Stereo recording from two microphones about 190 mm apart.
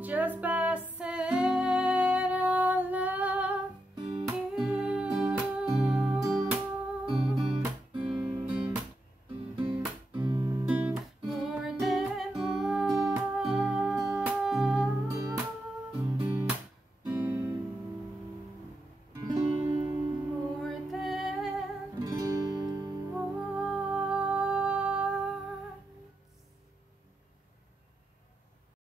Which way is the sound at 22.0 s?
20° right (ahead or behind).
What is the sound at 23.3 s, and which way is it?
Music, 5° right (ahead or behind).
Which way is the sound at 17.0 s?
10° right (ahead or behind).